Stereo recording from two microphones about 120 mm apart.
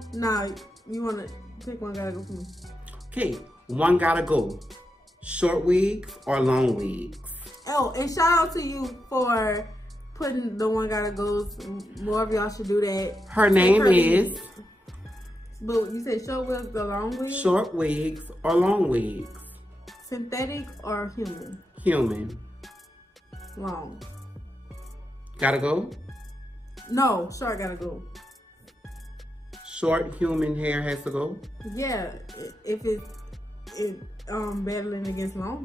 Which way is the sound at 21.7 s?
10° right (ahead or behind).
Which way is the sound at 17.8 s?
10° right (ahead or behind).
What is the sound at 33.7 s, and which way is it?
Music, 30° left (ahead or behind).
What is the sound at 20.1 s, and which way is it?
Music, 30° left (ahead or behind).